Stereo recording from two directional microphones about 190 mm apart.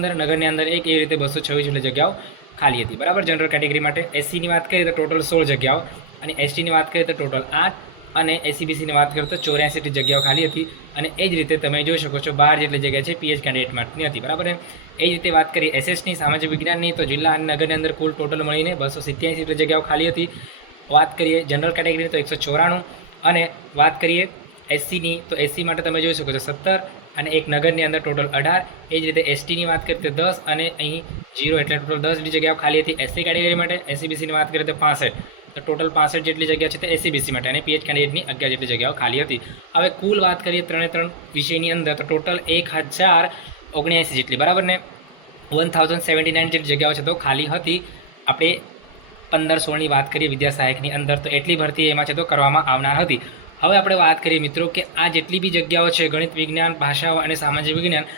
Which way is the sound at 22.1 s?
45° left (ahead or behind).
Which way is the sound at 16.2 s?
40° left (ahead or behind).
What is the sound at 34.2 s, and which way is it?
Speech, 40° left (ahead or behind).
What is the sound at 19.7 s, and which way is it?
Speech, 40° left (ahead or behind).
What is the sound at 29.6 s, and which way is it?
A man's voice, 45° left (ahead or behind).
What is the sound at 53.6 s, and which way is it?
Speech, 45° left (ahead or behind).